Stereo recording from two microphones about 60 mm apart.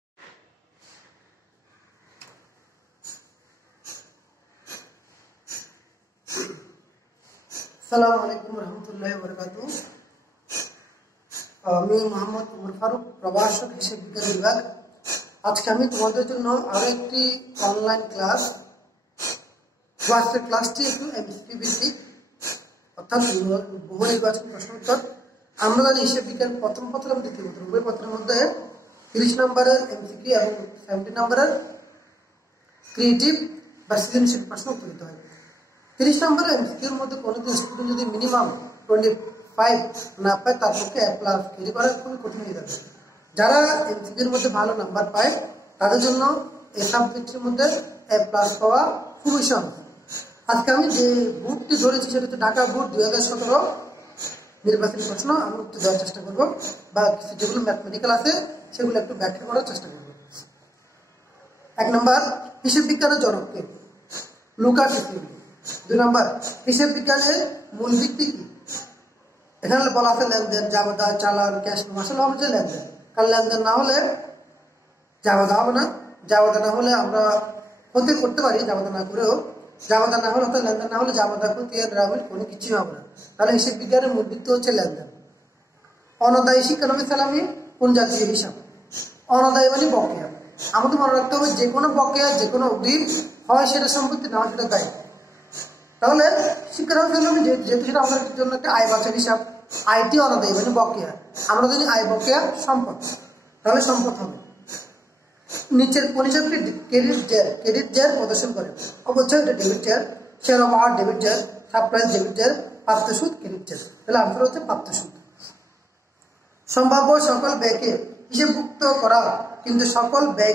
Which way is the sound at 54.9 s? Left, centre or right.
Left.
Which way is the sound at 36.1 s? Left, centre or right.
Left.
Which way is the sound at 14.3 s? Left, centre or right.
Left.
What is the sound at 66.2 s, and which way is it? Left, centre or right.
A man's voice, left.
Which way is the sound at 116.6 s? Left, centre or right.
Right.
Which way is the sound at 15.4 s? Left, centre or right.
Left.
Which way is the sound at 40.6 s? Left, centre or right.
Left.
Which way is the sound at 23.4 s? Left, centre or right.
Right.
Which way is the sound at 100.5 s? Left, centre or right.
Left.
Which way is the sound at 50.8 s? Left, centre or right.
Left.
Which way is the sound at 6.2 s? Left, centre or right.
Left.